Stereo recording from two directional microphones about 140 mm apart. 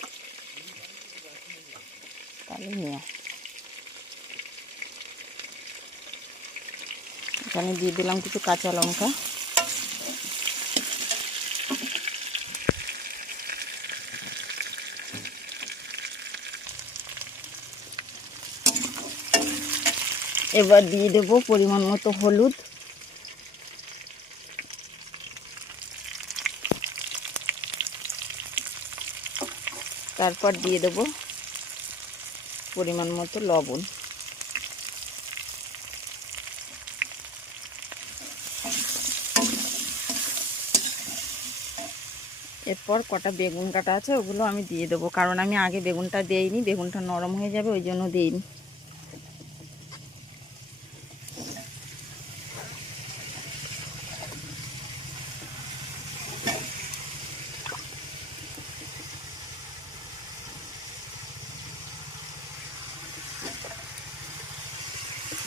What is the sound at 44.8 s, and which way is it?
Speech, 5° left (ahead or behind).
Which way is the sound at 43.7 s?
35° left (ahead or behind).